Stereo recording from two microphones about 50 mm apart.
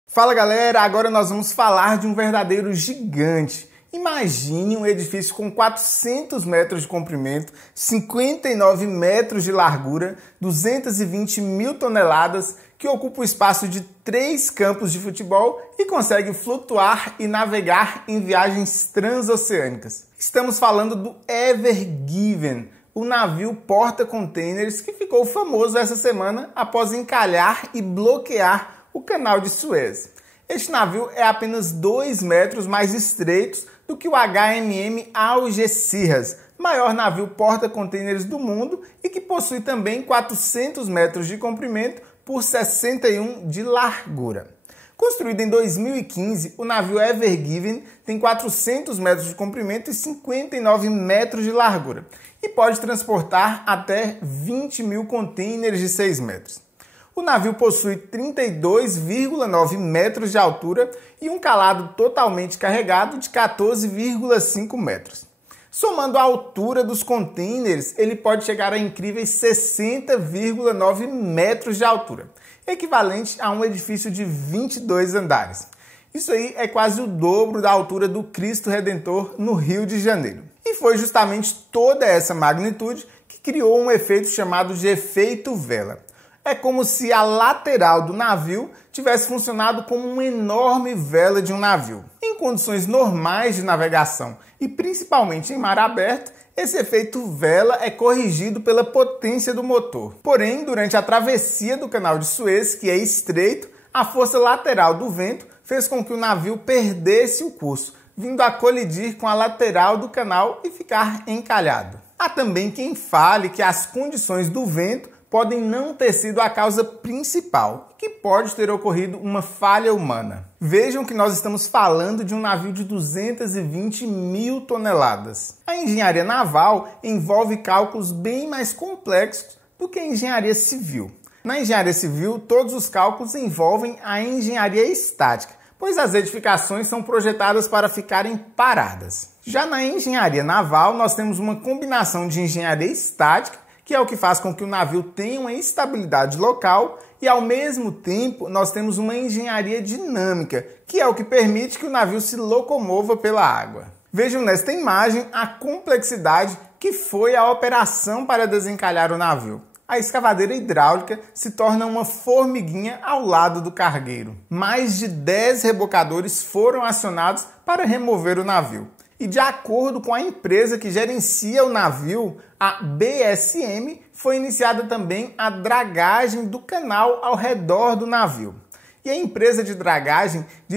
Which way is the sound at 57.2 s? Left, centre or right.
Left.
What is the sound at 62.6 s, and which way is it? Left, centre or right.
Speech, left.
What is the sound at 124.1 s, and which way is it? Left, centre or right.
Speech, centre.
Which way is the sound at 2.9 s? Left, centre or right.
Left.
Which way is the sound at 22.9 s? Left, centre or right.
Left.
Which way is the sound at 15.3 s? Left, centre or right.
Left.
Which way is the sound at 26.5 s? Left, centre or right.
Left.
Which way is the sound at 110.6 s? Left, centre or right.
Centre.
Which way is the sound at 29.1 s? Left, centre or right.
Left.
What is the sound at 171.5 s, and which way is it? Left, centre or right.
Speech, left.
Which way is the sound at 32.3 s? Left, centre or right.
Left.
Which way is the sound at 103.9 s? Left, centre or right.
Left.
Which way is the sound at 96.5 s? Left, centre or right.
Centre.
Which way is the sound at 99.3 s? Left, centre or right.
Left.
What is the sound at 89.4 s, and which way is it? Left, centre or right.
Speech, left.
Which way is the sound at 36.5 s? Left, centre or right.
Left.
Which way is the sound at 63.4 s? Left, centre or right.
Centre.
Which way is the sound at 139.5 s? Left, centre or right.
Left.